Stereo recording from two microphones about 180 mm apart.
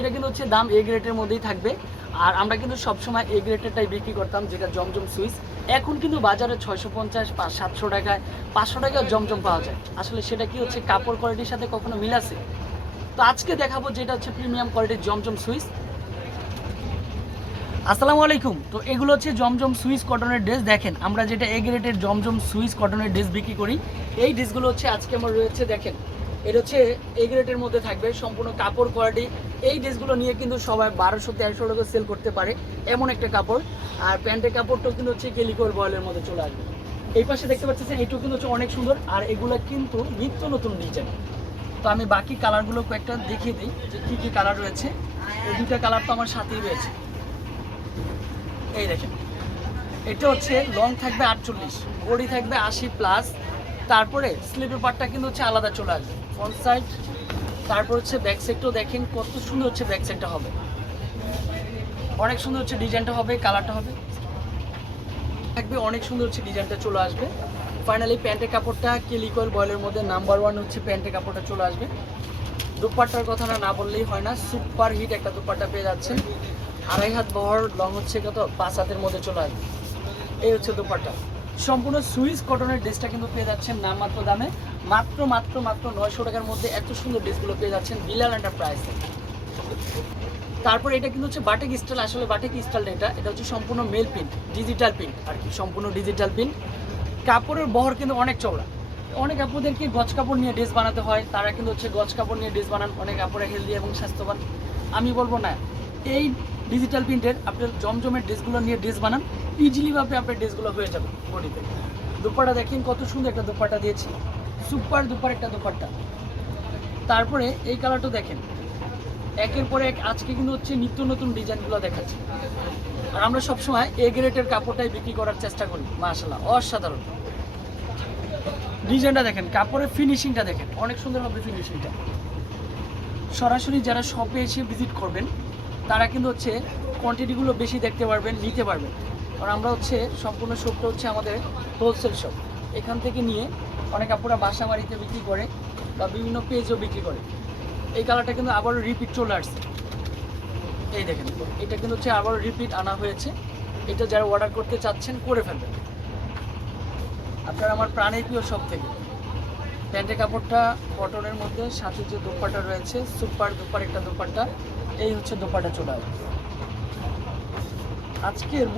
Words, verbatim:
এটা কিন্তু হচ্ছে দাম এ গ্রেডের মধ্যেই থাকবে। আর আমরা কিন্তু সবসময় এ গ্রেডেরটাই বিক্রি করতাম, যেটা জমজম সুইচ। এখন কিন্তু বাজারে ছয়শো পঞ্চাশ পাঁচ সাতশো টাকায় পাঁচশো টাকায় জমজম পাওয়া যায়। আসলে সেটা কি হচ্ছে কাপড় কোয়ালিটির সাথে কখনো মিল আছে? তো আজকে দেখাবো যেটা হচ্ছে প্রিমিয়াম কোয়ালিটির জমজম সুইচ। আসসালামু আলাইকুম। তো এগুলো হচ্ছে জমজম সুইচ কটনের ড্রেস। দেখেন আমরা যেটা এ গ্রেডের জমজম সুইচ কটনের ড্রেস বিক্রি করি, এই ড্রেসগুলো হচ্ছে আজকে আমার রয়েছে। দেখেন এটা হচ্ছে এ গ্রেডের মধ্যে থাকবে, সম্পূর্ণ কাপড় কোয়ালিটি। এই ড্রেসগুলো নিয়ে কিন্তু সবাই বারোশো তেরোশো টাকা সেল করতে পারে, এমন একটা কাপড়। আর প্যান্টের কাপড়টাও কিন্তু হচ্ছে কেলিকোর বয়েলের মধ্যে চলে আসবে। এই পাশে দেখতে পাচ্ছেন এইটাও কিন্তু হচ্ছে অনেক সুন্দর। আর এগুলো কিন্তু নিত্য নতুন ডিজাইন। তো আমি বাকি কালারগুলো কয়েকটা দেখিয়ে দিই যে কী কী কালার রয়েছে। এই দুটা কালার তো আমার সাথেই রয়েছে। এই দেখেন এটা হচ্ছে লং থাকবে আটচল্লিশ, বডি থাকবে আশি প্লাস। তারপরে স্লিপের পার্টটা কিন্তু হচ্ছে আলাদা চলে আসবে ফ্রন্ট সাইড। তারপর হচ্ছে ব্যাক সাইডটাও দেখেন কত সুন্দর হচ্ছে ব্যাক সাইডটা হবে, অনেক সুন্দর হচ্ছে ডিজাইনটা হবে, কালারটা হবে থাকবে অনেক সুন্দর হচ্ছে ডিজাইনটা চলে আসবে। ফাইনালি প্যান্টের কাপড়টা কেলিকোর বয়েলের মধ্যে নাম্বার ওয়ান হচ্ছে প্যান্টের কাপড়টা চলে আসবে। দুপাট্টার কথা না না বললেই হয় না, সুপার হিট একটা দুপাট্টা পেয়ে যাচ্ছেন। আড়াই হাত বহর, লং হচ্ছে কত পাঁচ হাতের মধ্যে চলে আসবে। এই হচ্ছে দুপাট্টা। সম্পূর্ণ সুইচ কটনের ড্রেসটা কিন্তু পেয়ে যাচ্ছেন নামমাত্র দামে, মাত্র মাত্র মাত্র নয়শো টাকার মধ্যে এত সুন্দর ড্রেসগুলো পেয়ে যাচ্ছেন বিলাল এন্টারপ্রাইজে। তারপর এটা কিন্তু হচ্ছে বাটিক স্টাইল। আসলে বাটিক স্টাইলটা এটা এটা হচ্ছে সম্পূর্ণ মেল প্রিন্ট, ডিজিটাল প্রিন্ট আর কি, সম্পূর্ণ ডিজিটাল প্রিন্ট। কাপড়ের বহর কিন্তু অনেক চওড়া। অনেক আপুদেরকে গজ কাপড় নিয়ে ড্রেস বানাতে হয়, তারা কিন্তু হচ্ছে গজ কাপড় নিয়ে ড্রেস বানান, অনেক আপুরা হেলদি এবং স্বাস্থ্যবান। আমি বলবো না, এই ডিজিটাল প্রিন্টের আপনার জমজমের ড্রেসগুলো নিয়ে ড্রেস বানান, ইজিলিভাবে আপনার ড্রেসগুলো হয়ে যাবে বডিতে। দুপাট্টা দেখেন কত সুন্দর একটা দুপাট্টা দিয়েছি, সুপার দুপার একটা দুপাট্টা। তারপরে এই কালারটা দেখেন, একের পরে এক আজকে কিন্তু হচ্ছে নিত্য নতুন ডিজাইনগুলো দেখাচ্ছে। আর আমরা সবসময় এ গ্রেডের কাপড়টাই বিক্রি করার চেষ্টা করি। মাশাআল্লাহ অসাধারণ ডিজাইনটা দেখেন, কাপড়ের ফিনিশিংটা দেখেন অনেক সুন্দর হবে ফিনিশিংটা। সরাসরি যারা শপে এসে ভিজিট করবেন তারা কিন্তু হচ্ছে কোয়ান্টিটিগুলো বেশি দেখতে পারবেন, নিতে পারবেন। কারণ আমরা হচ্ছে সম্পূর্ণ শপটা হচ্ছে আমাদের হোলসেল শপ। এখান থেকে নিয়ে অনেক আপুরা বাসা বাড়িতে বিক্রি করে বা বিভিন্ন পেজও বিক্রি করে। এই কালারটা কিন্তু আবারও রিপিট চলে আসছে। এই দেখেন এটা কিন্তু হচ্ছে আবারও রিপিট আনা হয়েছে। এটা যারা অর্ডার করতে চাচ্ছেন করে ফেলবেন আপনারা আমার প্রাণের প্রিয় শপ থেকে। প্যান্টের কাপড়টা কটনের মধ্যে, সাথে যে দোপাট্টা রয়েছে সুপার দুপার একটা দোপাট্টা। এই হচ্ছে দোপাট্টা চলে আসবে আজকের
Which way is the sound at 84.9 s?
Centre (ahead or behind).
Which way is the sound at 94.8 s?
Centre (ahead or behind).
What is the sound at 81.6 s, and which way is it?
Speech, 15° left (ahead or behind).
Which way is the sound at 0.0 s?
5° left (ahead or behind).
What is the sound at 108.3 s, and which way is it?
Speech, centre (ahead or behind).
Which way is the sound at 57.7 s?
Centre (ahead or behind).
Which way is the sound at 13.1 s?
5° left (ahead or behind).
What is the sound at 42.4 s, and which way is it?
Speech, centre (ahead or behind).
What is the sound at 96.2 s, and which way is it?
Speech, centre (ahead or behind).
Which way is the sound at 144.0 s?
15° left (ahead or behind).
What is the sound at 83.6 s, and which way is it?
Speech, 30° left (ahead or behind).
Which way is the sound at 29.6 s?
10° right (ahead or behind).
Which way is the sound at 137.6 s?
Centre (ahead or behind).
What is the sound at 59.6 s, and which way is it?
Speech, centre (ahead or behind).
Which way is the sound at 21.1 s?
Centre (ahead or behind).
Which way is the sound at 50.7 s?
Centre (ahead or behind).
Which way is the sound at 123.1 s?
Centre (ahead or behind).